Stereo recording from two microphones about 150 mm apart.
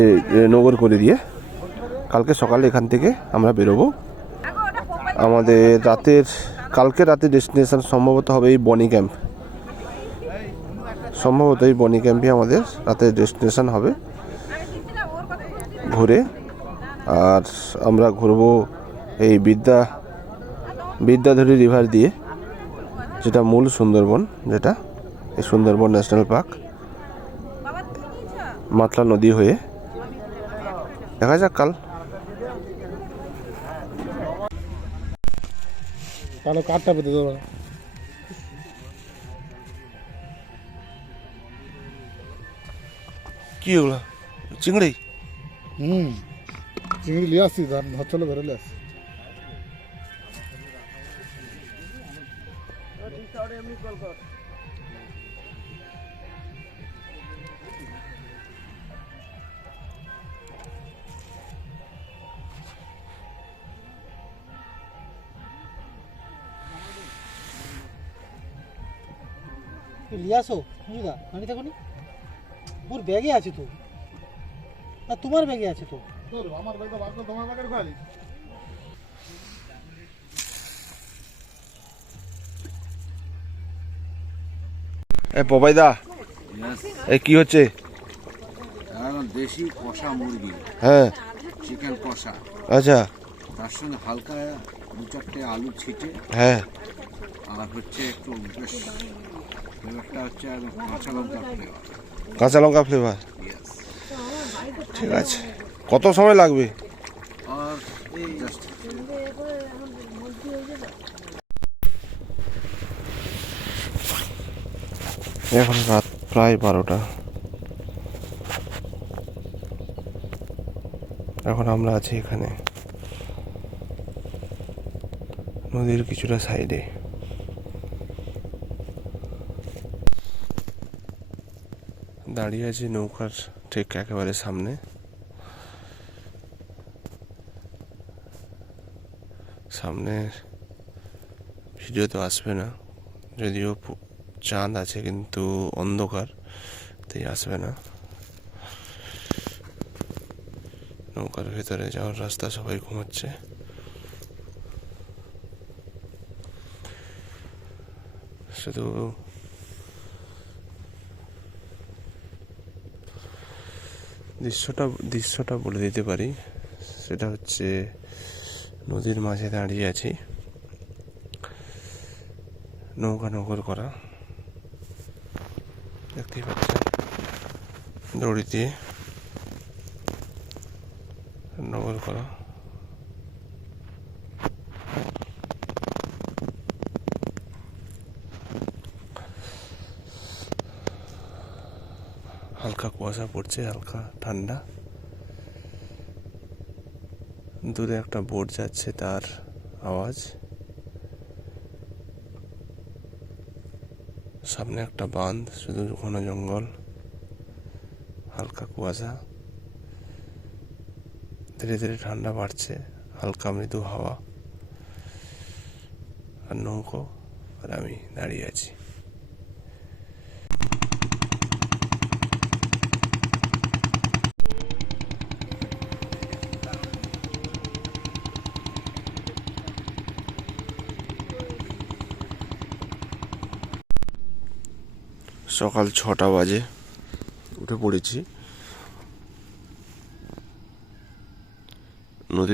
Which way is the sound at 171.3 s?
10° left (ahead or behind).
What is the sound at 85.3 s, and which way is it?
Speech, 10° left (ahead or behind).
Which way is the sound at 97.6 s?
15° left (ahead or behind).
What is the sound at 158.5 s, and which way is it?
Speech, 10° left (ahead or behind).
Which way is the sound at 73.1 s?
5° left (ahead or behind).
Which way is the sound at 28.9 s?
10° right (ahead or behind).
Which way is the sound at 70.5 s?
25° right (ahead or behind).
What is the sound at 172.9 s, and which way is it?
Speech, 20° left (ahead or behind).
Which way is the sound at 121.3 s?
10° right (ahead or behind).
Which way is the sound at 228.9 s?
90° left.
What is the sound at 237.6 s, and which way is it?
Speech, 25° left (ahead or behind).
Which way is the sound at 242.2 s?
10° left (ahead or behind).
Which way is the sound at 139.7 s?
5° left (ahead or behind).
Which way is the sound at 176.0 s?
15° left (ahead or behind).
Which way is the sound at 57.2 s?
75° left (ahead or behind).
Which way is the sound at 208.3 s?
20° left (ahead or behind).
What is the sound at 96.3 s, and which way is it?
Speech, 5° left (ahead or behind).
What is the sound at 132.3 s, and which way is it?
Speech, 5° left (ahead or behind).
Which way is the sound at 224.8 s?
70° left (ahead or behind).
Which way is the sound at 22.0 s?
10° right (ahead or behind).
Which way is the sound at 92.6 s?
5° left (ahead or behind).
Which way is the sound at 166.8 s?
20° left (ahead or behind).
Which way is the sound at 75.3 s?
10° left (ahead or behind).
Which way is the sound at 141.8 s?
5° right (ahead or behind).